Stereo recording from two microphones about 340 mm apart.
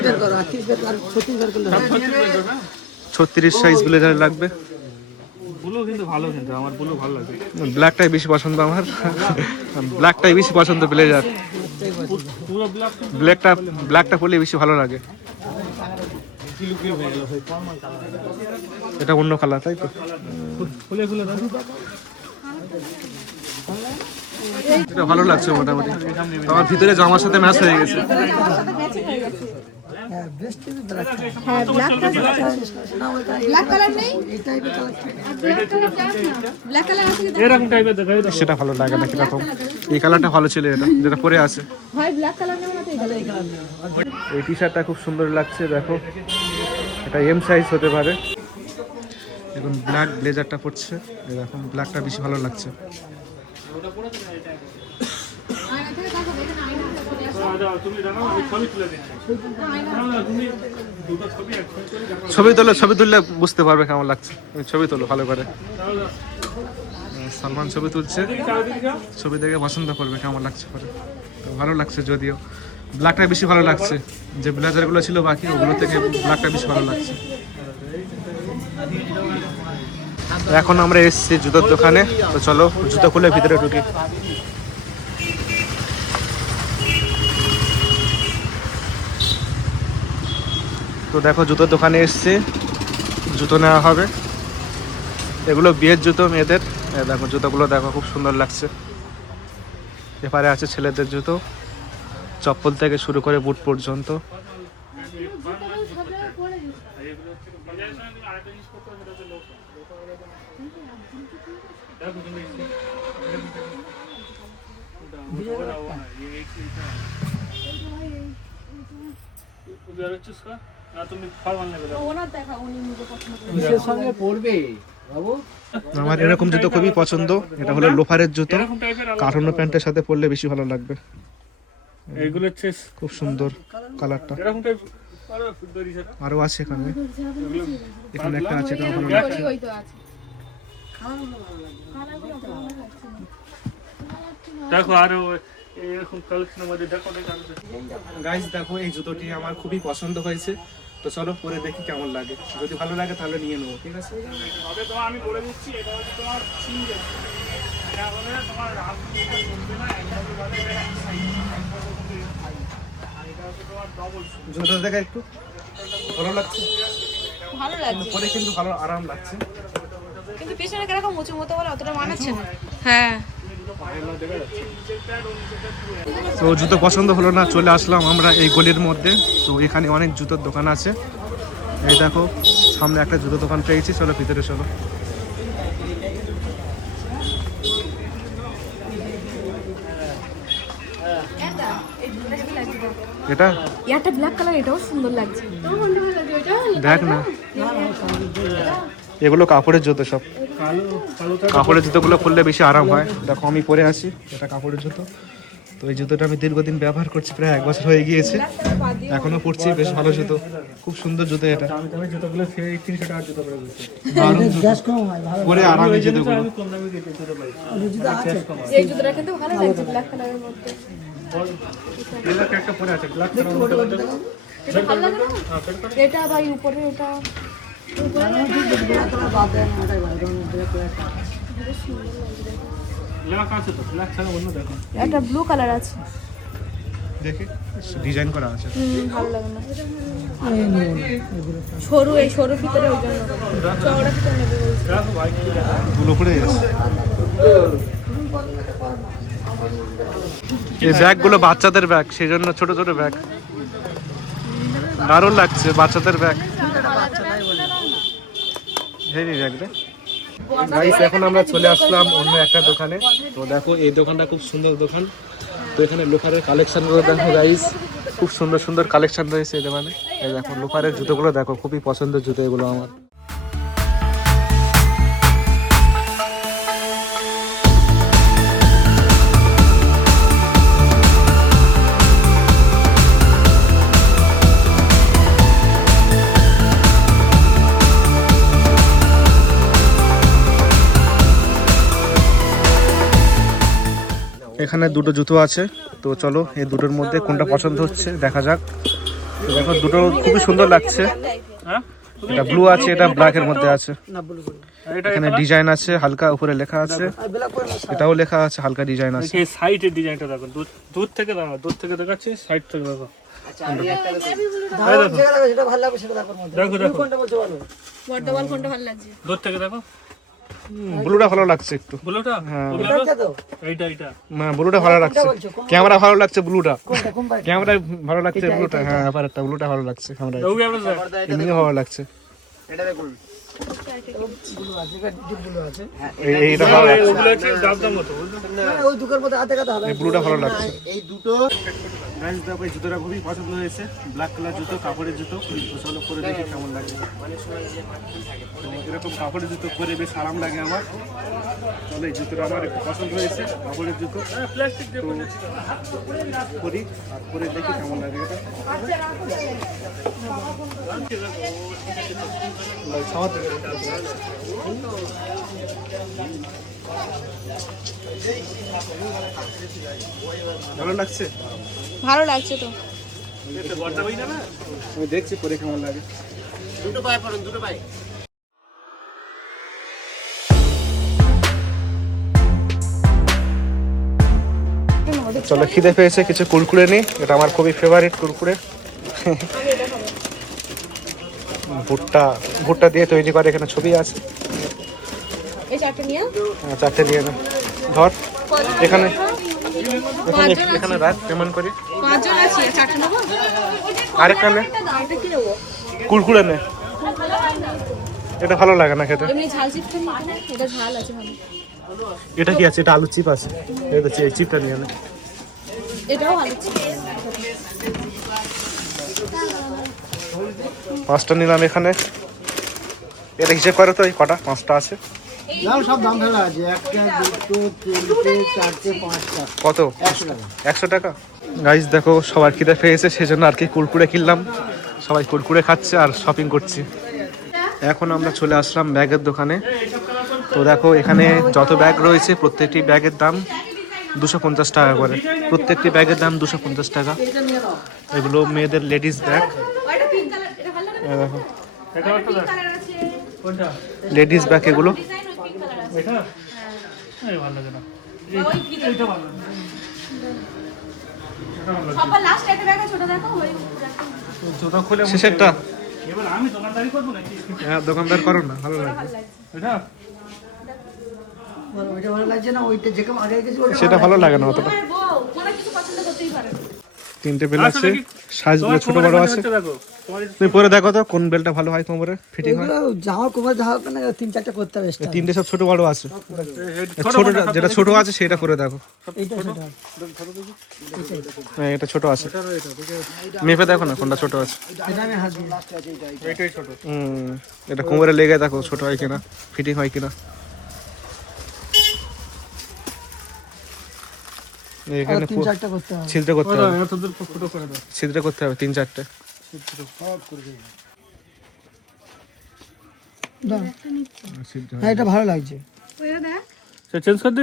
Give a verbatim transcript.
ছত্রিশ size blazer লাগবে। Blue কিন্তু ভালো, কিন্তু আমার ব্লু ভালো লাগে। ব্ল্যাকটাই বেশি পছন্দ আমার, ব্ল্যাকটাই বেশি পছন্দ ব্লেজার। পুরো ব্ল্যাক, ব্ল্যাকটা ব্ল্যাকটা পরলে বেশি ভালো লাগে। এটা অন্য কালার, তাই তো? ফুলে ফুলে এটা ভালো লাগছে মোটামুটি। আমার ভিতরে জামার সাথে ম্যাচ হয়ে গেছে। সেটা ভালো লাগে না কিরকম? এই কালারটা ভালো ছিল, এটা যেটা পরে আছে। এই টি শার্টটা খুব সুন্দর লাগছে, দেখো এটা এম সাইজ হতে পারে। এখন ব্ল্যাক ব্লেজারটা পড়ছে, এরকম ব্ল্যাকটা বেশি ভালো লাগছে। ছবি তোলো, ছবি তুললে বুঝতে পারবে কেমন লাগছে। ছবি তোলো ভালো করে। সালমান ছবি তুলছে, ছবি দেখে পছন্দ করবে কেমন লাগছে পরে। ভালো লাগছে, যদিও ব্ল্যাকটা বেশি ভালো লাগছে। যে ব্লেজারগুলো ছিল বাকি, ওগুলো থেকে ব্ল্যাকটা বেশি ভালো লাগছে। এখন আমরা এসেছি জুতোর দোকানে, তো চলো জুতো খুলে ভিতরে ঢুকি। তো দেখো জুতোর দোকানে এসছে, জুতো নেওয়া হবে। এগুলো বিয়ের জুতো মেয়েদের। দেখো জুতোগুলো দেখো খুব সুন্দর লাগছে। এপারে আছে ছেলেদের জুতো, চপ্পল থেকে শুরু করে বুট পর্যন্ত। আমার এরকম জুতো খুবই পছন্দ। এটা হলো লোফারের জুতো, কার্টুন প্যান্টের সাথে পরলে বেশি ভালো লাগবে। এগুলো হচ্ছে খুব সুন্দর কালারটা। আরো আছে এখানে, এখানে একটা আছে, এটা ভালো লাগছে। দেখো আরো এরকম কালেকশনের মধ্যে দেখো। গাইস দেখো এই জুতোটি আমার খুবই পছন্দ হয়েছে, তো চলো পরে দেখি কেমন লাগে। যদি ভালো লাগে তাহলে নিয়ে নেবো, ঠিক আছে? আমি বলে দিচ্ছি, এটা হচ্ছে তোমার সিঙ্গেল, এটা হলে তোমার রাত চলবে না, জুতো দেখা একটু ভালো লাগছে, ভালো লাগছে পরে, কিন্তু ভালো আরাম লাগছে। কিন্তু পিছনে কিরকম মুচু মতো বলে অতটা মানাচ্ছে না। হ্যাঁ তো জুতো পছন্দ হলো না, চলে আসলাম আমরা এই গলির মধ্যে। তো এখানে অনেক জুতোর দোকান আছে। এই দেখো সামনে একটা জুতো দোকান পেয়েছি, চলো ভিতরে চলো। এটা এটা ব্ল্যাক কালার, এটাও সুন্দর লাগছে। দেখ না, এগুলো কাপড়ের জুতো সব। কাপড়ের জুতোগুলো পরলে বেশি আরাম হয়। দেখো আমি পরে আছি, এটা কাপড়ের জুতো। তো এই জুতোটা আমি দীর্ঘদিন ব্যবহার করছি, প্রায় এক বছর হয়ে গিয়েছে, এখনো পরছি। বেশ ভালো জুতো, খুব সুন্দর জুতো। এটা জুতোগুলো তিনশো টাকার জুতো পরে আরাম এই জুতোগুলো। এই জুতোটা কিন্তু ভালো লাগছে ব্ল্যাক কালারের মধ্যে। এটা একটা পরে আছে ব্ল্যাক কালারের মধ্যে, এটা ভালো লাগে না? এটা ভাই উপরে এটা একটা ব্লু কালার আছে, দেখে ডিজাইন করা আছে, ভালো লাগে না? সরু, এই সরু ভিতরে ওই জন্য চওড়া ভিতরে নেবে ব্লু করে আছে। এই ব্যাগগুলো বাচ্চাদের ব্যাগ, সেই জন্য ছোট ছোট ব্যাগ। দারুণ লাগছে বাচ্চাদের ব্যাগ। গাইস এখন আমরা চলে আসলাম অন্য একটা দোকানে। তো দেখো এই দোকানটা খুব সুন্দর দোকান, তো এখানে লোফারের কালেকশনগুলো দেখো গাইস, খুব সুন্দর সুন্দর কালেকশন রয়েছে এদের মানে। এই দেখো লোফারের জুতোগুলো দেখো, খুবই পছন্দের জুতো এগুলো আমার। এখানে দুটো জুতো আছে, তো চলো এই দুটোর মধ্যে কোনটা পছন্দ হচ্ছে দেখা যাক। তো দেখো দুটো খুবই সুন্দর লাগছে, এটা ব্লু আছে, এটা ব্ল্যাকের মধ্যে আছে। এখানে ডিজাইন আছে, হালকা উপরে লেখা আছে, এটাও লেখা আছে, হালকা ডিজাইন আছে। এই সাইডের ডিজাইনটা দেখো, দূর থেকে দেখো, দূর থেকে দেখাচ্ছি, সাইড থেকে দেখো। আচ্ছা এই একটা দেখো, যেটা ভালো লাগবে সেটা দেখো। দেখো দেখো কোনটা বলছো বলো, বড়টা বল কোনটা ভালো লাগছে, দূর থেকে দেখো। ব্লুটা ভালো লাগছে একটু, ব্লুটা হ্যাঁ এইটা এইটা না, ব্লুটা ভালো লাগছে, ক্যামেরা ভালো লাগছে, ব্লুটা ক্যামেরা ভালো লাগছে, ব্লুটা হ্যাঁ আবার একটা ব্লুটা ভালো লাগছে, ক্যামেরা এমনিও ভালো লাগছে। এটা দেখুন ব্লু আছে, ব্লু আছে এইটা ভালো লাগছে, ওগুলো হচ্ছে দাম মতো না, ওই দুটোর মধ্যে আধা কথা হবে, এই ব্লুটা ভালো লাগছে। এই দুটো গাইস দেখো, এই জুতোটা খুবই পছন্দ হয়েছে, ব্ল্যাক কালার জুতো, কাপড়ের জুতো, চলো পরে দেখি কেমন লাগে। এরকম কাপড়ের জুতো পরে বেশ আরাম লাগে আমার। চলো এই জুতোটা আমার একটু পছন্দ হয়েছে, কাপড়ের জুতো, প্লাস্টিক দিয়ে পরি আর পরে দেখি কেমন লাগে। এটা সামাদ থেকে ভালো লাগছে, ভালো লাগছে তো আমি দেখছি পরে কেমন লাগে। দুটো পায়ে পড়ুন, দুটো পায়ে। চলো খিদে পেয়েছে, কিছু কুরকুরে নিই, এটা আমার খুবই ফেভারিট কুরকুরে। ভুট্টা ভুট্টা দিয়ে তৈরি করে, এখানে ছবি আছে। এই চারটে নিয়ে হ্যাঁ চারটে নিয়ে না ধর, এখানে এখানে এখানে রাখ, পেমেন্ট করি। পাঁচজন আছে, চারটে নেব। আরেকটা নে, আরেকটা কি নেব? কুরকুরে নে, এটা ভালো লাগে না খেতে। এমনি ঝাল চিপটা নিয়ে, এটা ঝাল আছে ভালো। এটা কি আছে? এটা আলু চিপ আছে, এই তো এই চিপটা নিয়ে নে। এটাও আলু চিপ। পাঁচটা নিলাম এখানে, এটা হিসেব করো তো, এই কটা পাঁচটা আছে। দাম সব দাম ফেলা আছে, একটা দুটো তিনটে চারটে পাঁচটা। কত? একশো টাকা। একশো টাকা। গাইস দেখো সবার খিদে পেয়েছে, সেজন্য আর কি কুরকুরে কিনলাম, সবাই কুরকুরে খাচ্ছে আর শপিং করছি। এখন আমরা চলে আসলাম ব্যাগের দোকানে। তো দেখো এখানে যত ব্যাগ রয়েছে প্রত্যেকটি ব্যাগের দাম দুশো পঞ্চাশ টাকা করে, প্রত্যেকটি ব্যাগের দাম দুশো পঞ্চাশ টাকা। এগুলো মেয়েদের লেডিস ব্যাগ, দেখো লেডিস ব্যাগ এগুলো। শেষেরটা হ্যাঁ দোকানদার করো না, ভালো লাগে সেটা, ভালো লাগে না অতটা। তিনটে বেল আছে, সাইজগুলো ছোট বড় আছে। তুমি পরে দেখো তো কোন বেলটা ভালো হয় কোমরে ফিটিং হয়। জামা কোমর জামা না তিন চারটা করতে হবে, তিনটে সব ছোট বড় আছে। ছোটটা যেটা ছোট আছে সেটা পরে দেখো, এইটা ছোট হ্যাঁ এটা ছোট আছে, মেপে দেখো না কোনটা ছোট আছে। এটা আমি হাত দিয়ে লাস্ট আছে, এইটা এইটাই ছোট। হুম এটা কোমরে লেগে দেখো ছোট হয় কিনা, ফিটিং হয় কিনা। এখানে তিন চারটা করতে হবে, ছিলতে করতে হবে, তোদের ছোট করে দাও, ছিলতে করতে হবে তিন চারটে। হ্যাঁ এটা ভালো লাগছে, চেঞ্জ করে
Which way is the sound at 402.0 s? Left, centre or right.
Left.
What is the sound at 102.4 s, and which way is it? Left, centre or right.
Speech, centre.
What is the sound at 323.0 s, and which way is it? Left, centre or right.
Speech, centre.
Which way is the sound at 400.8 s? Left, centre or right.
Centre.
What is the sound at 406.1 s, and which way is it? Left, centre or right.
Speech, centre.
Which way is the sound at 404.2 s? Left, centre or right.
Centre.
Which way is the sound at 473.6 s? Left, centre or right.
Left.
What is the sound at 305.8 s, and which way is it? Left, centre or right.
Speech, centre.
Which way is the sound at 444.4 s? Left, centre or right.
Left.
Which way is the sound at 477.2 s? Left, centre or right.
Centre.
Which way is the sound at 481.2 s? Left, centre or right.
Centre.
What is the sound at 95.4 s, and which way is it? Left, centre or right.
Speech, centre.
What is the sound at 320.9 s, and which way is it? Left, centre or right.
Speech, centre.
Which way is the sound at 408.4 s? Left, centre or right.
Centre.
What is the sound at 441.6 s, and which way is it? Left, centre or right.
Speech, left.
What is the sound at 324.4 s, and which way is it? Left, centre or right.
Speech, centre.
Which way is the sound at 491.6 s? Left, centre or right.
Centre.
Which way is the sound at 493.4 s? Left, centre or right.
Centre.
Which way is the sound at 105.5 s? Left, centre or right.
Left.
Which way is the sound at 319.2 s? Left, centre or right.
Centre.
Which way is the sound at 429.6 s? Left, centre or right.
Centre.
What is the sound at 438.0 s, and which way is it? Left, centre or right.
Speech, centre.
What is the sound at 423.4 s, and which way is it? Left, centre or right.
Speech, centre.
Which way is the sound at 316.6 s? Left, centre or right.
Centre.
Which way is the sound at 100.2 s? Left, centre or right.
Centre.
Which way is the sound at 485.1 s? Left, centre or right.
Centre.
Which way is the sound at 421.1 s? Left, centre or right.
Centre.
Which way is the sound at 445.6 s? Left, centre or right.
Centre.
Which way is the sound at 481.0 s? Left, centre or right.
Centre.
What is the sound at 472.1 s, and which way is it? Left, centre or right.
Speech, left.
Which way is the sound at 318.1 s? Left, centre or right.
Left.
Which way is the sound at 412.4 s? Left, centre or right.
Centre.